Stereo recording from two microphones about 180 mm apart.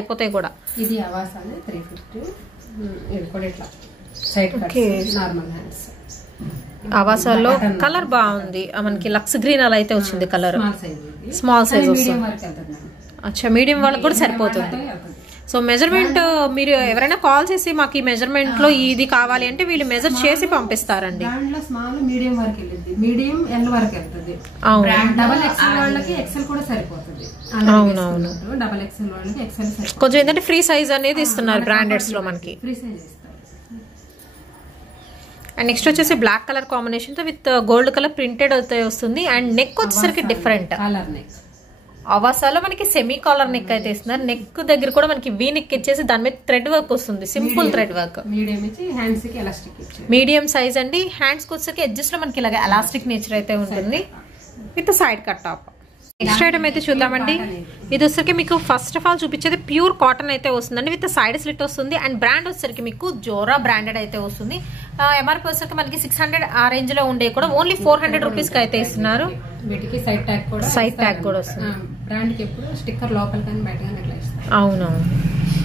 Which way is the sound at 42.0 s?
5° right (ahead or behind).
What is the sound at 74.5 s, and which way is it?
A woman's voice, 5° right (ahead or behind).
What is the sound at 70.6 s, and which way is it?
A woman's voice, 10° right (ahead or behind).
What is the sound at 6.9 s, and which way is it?
A woman's voice, 5° right (ahead or behind).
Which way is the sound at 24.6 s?
Centre (ahead or behind).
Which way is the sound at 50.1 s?
5° right (ahead or behind).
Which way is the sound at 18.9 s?
5° right (ahead or behind).